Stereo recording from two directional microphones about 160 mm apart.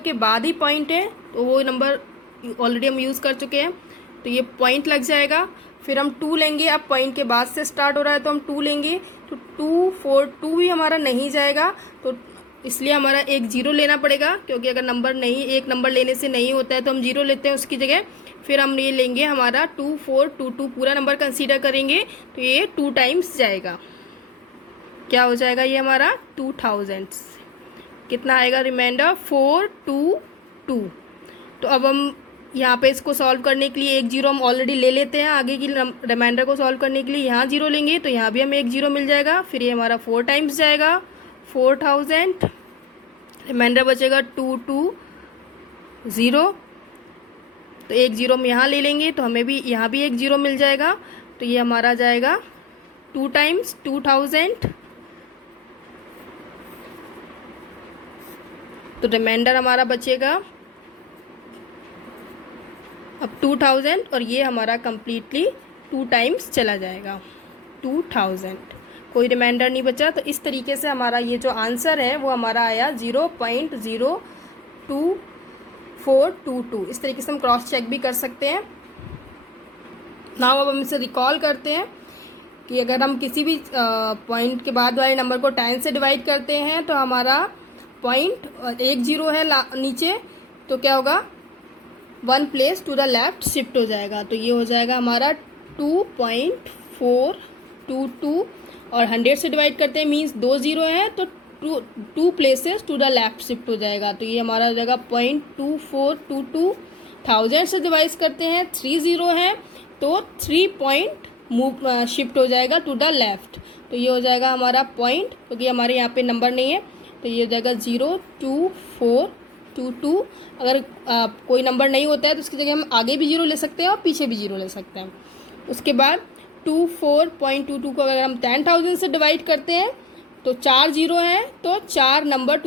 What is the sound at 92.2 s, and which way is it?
A woman's voice, 20° left (ahead or behind).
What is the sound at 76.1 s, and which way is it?
A woman's voice, 15° left (ahead or behind).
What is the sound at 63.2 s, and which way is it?
A woman's voice, 55° left (ahead or behind).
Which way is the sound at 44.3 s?
60° left (ahead or behind).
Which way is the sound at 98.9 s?
40° left (ahead or behind).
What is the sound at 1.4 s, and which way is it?
A woman's voice, 60° left (ahead or behind).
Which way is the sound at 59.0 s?
45° left (ahead or behind).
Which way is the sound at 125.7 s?
45° left (ahead or behind).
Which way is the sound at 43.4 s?
55° left (ahead or behind).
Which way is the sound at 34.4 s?
30° left (ahead or behind).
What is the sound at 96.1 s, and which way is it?
A woman's voice, 45° left (ahead or behind).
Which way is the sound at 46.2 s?
60° left (ahead or behind).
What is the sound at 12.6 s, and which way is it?
A woman's voice, 40° left (ahead or behind).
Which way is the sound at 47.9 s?
55° left (ahead or behind).